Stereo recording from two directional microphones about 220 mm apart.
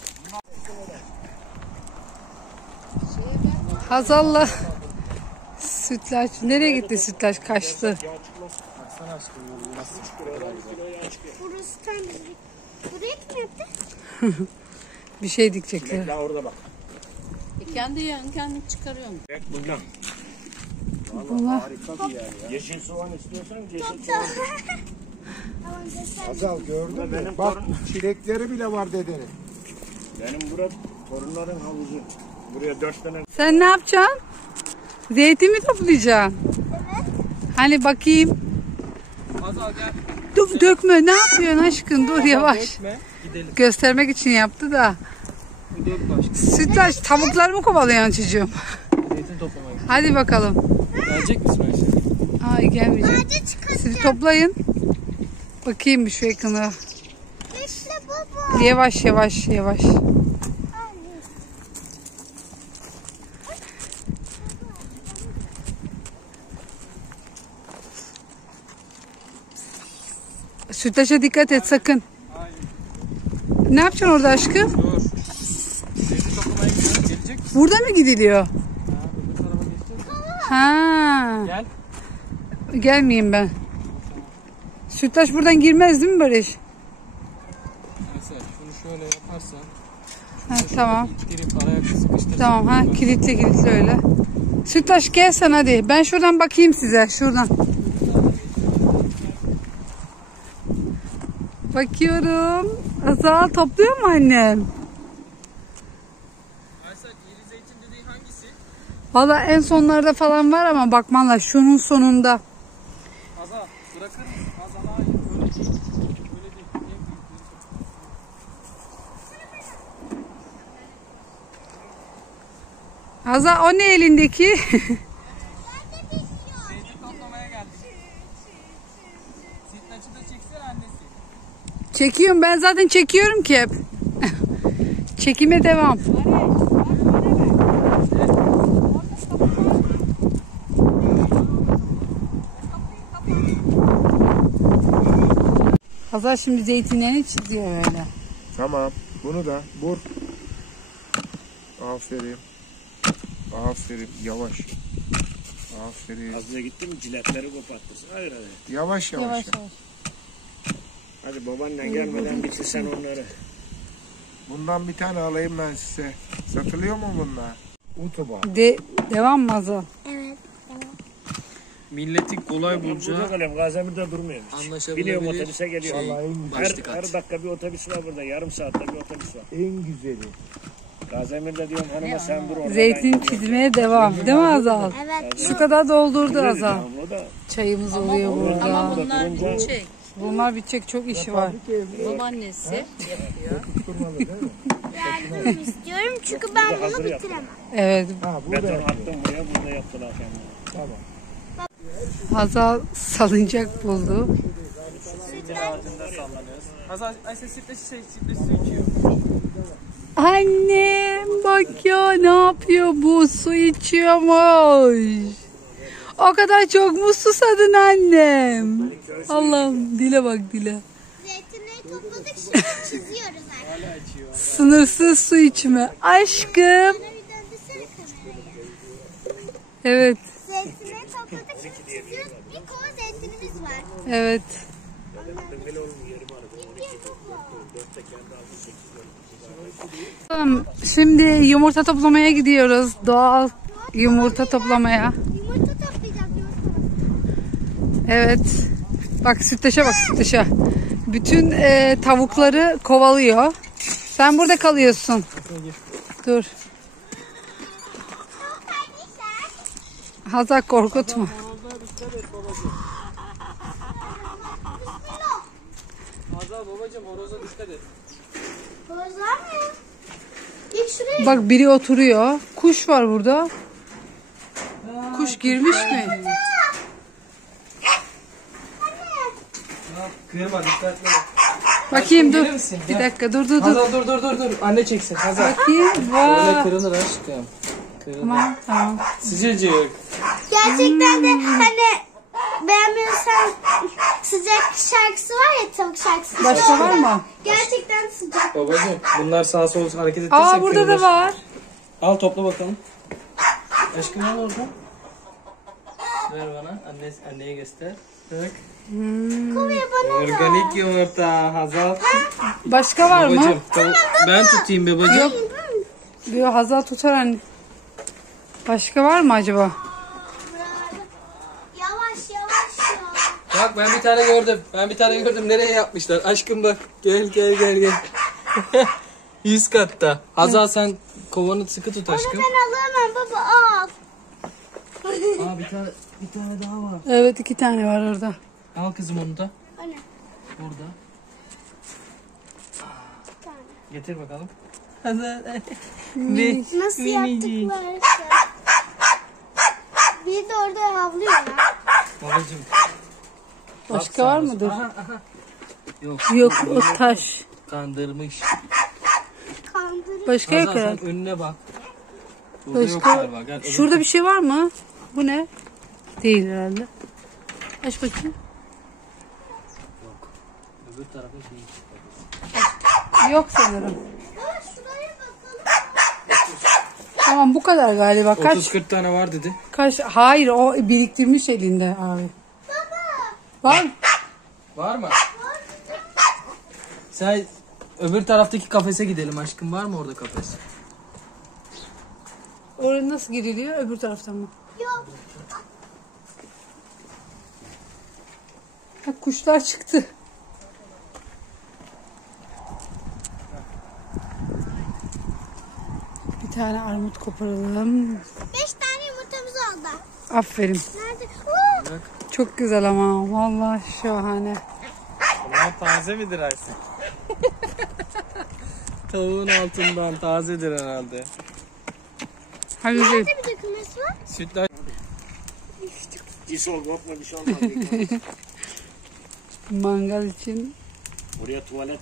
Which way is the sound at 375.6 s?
55° left (ahead or behind).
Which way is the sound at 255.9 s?
5° right (ahead or behind).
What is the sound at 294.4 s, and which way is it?
A child's voice, 10° right (ahead or behind).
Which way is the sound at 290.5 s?
15° right (ahead or behind).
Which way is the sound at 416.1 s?
10° right (ahead or behind).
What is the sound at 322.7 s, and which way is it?
Dog, 25° left (ahead or behind).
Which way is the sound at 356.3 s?
10° right (ahead or behind).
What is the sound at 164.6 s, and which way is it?
Speech, 60° left (ahead or behind).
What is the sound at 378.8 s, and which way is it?
Speech, 45° left (ahead or behind).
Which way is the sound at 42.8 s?
35° right (ahead or behind).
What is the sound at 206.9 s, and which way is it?
Speech, 10° left (ahead or behind).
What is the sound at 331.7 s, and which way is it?
Speech, 35° left (ahead or behind).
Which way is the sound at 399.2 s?
10° left (ahead or behind).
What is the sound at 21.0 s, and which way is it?
Speech, 15° right (ahead or behind).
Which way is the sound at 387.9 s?
30° right (ahead or behind).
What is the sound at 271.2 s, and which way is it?
Speech, centre (ahead or behind).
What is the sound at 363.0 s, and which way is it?
A man's voice, 15° left (ahead or behind).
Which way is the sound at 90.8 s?
5° left (ahead or behind).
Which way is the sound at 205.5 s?
10° left (ahead or behind).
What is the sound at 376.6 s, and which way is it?
Dog, 25° left (ahead or behind).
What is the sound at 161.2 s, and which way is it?
Speech, 55° left (ahead or behind).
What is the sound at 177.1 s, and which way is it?
A man's voice, 40° right (ahead or behind).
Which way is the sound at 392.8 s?
30° left (ahead or behind).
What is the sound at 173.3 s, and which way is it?
A man's voice, 40° right (ahead or behind).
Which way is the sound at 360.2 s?
5° right (ahead or behind).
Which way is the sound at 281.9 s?
5° left (ahead or behind).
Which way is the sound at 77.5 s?
15° left (ahead or behind).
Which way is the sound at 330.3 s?
20° left (ahead or behind).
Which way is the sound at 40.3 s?
5° left (ahead or behind).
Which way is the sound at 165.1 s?
40° left (ahead or behind).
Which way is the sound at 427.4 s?
5° right (ahead or behind).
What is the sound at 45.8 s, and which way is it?
Speech, centre (ahead or behind).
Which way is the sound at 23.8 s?
15° right (ahead or behind).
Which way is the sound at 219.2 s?
Centre (ahead or behind).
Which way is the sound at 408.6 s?
55° left (ahead or behind).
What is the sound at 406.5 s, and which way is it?
A woman's voice, 20° left (ahead or behind).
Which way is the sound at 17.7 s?
10° left (ahead or behind).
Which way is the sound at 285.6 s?
10° right (ahead or behind).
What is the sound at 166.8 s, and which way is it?
Speech, 60° left (ahead or behind).